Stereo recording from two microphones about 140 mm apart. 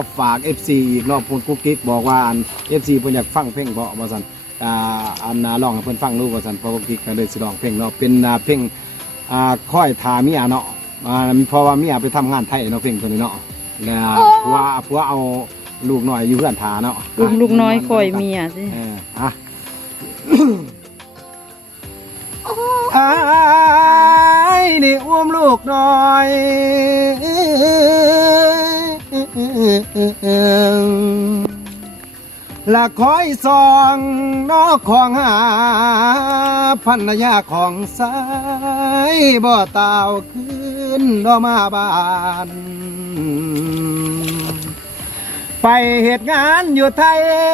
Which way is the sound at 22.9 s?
25° right (ahead or behind).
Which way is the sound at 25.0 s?
15° right (ahead or behind).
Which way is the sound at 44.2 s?
50° left (ahead or behind).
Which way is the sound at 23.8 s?
20° right (ahead or behind).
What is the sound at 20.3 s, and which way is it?
Music, 25° right (ahead or behind).